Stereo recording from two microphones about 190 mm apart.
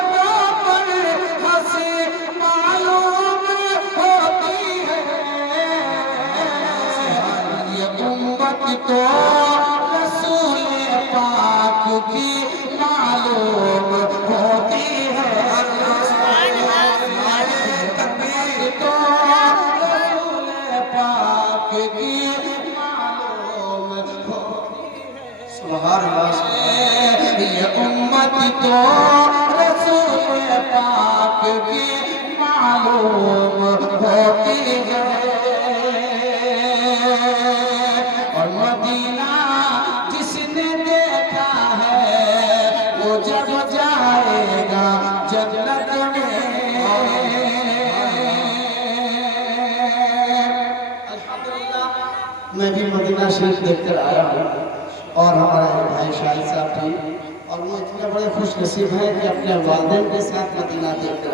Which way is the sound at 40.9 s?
55° right (ahead or behind).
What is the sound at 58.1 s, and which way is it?
A man's voice, 55° right (ahead or behind).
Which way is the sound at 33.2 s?
55° right (ahead or behind).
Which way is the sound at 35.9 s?
55° right (ahead or behind).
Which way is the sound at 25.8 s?
55° right (ahead or behind).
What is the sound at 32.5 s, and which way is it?
Music, 55° right (ahead or behind).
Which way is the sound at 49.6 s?
55° right (ahead or behind).